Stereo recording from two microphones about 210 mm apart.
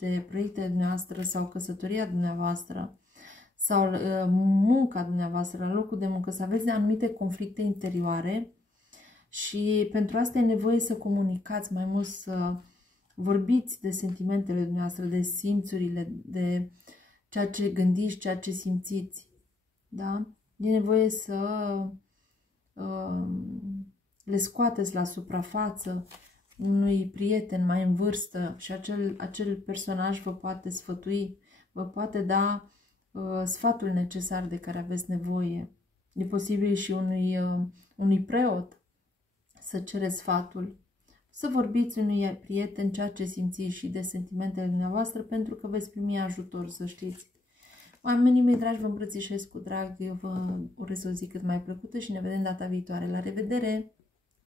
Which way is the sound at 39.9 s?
60° right (ahead or behind).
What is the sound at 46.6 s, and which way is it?
Speech, 40° right (ahead or behind).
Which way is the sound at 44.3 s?
60° right (ahead or behind).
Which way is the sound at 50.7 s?
45° right (ahead or behind).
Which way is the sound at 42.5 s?
60° right (ahead or behind).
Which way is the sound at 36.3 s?
60° right (ahead or behind).